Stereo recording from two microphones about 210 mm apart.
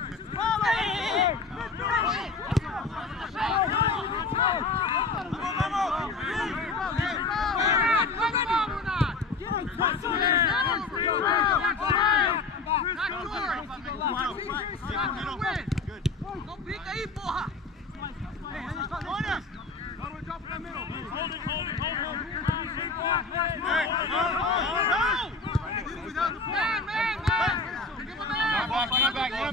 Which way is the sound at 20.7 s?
15° right (ahead or behind).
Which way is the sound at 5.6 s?
Centre (ahead or behind).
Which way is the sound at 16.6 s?
Centre (ahead or behind).